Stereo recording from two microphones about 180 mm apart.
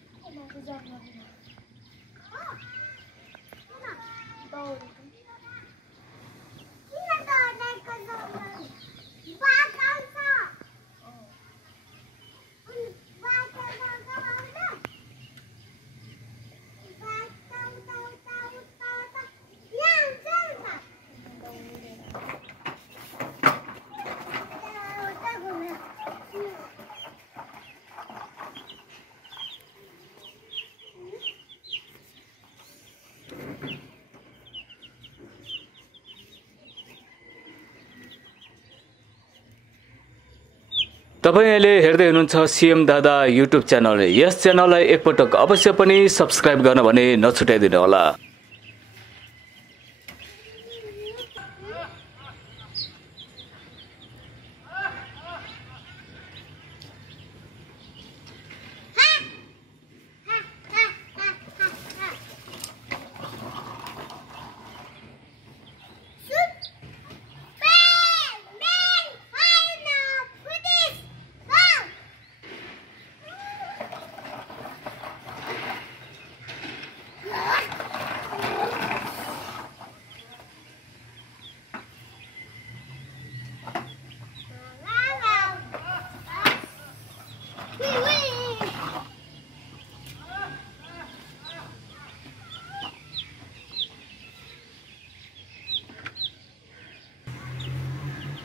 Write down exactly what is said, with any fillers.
तपाईले हेर्दै हुनुहुन्छ सीएम दादा युट्युब च्यानल। यस च्यानललाई एकपटक अवश्य पनि सब्स्क्राइब गर्न भने नछुटाइदिनु होला।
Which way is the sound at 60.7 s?
55° left (ahead or behind).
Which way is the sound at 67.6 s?
5° left (ahead or behind).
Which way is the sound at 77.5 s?
5° left (ahead or behind).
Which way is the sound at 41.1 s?
Centre (ahead or behind).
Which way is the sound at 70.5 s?
10° left (ahead or behind).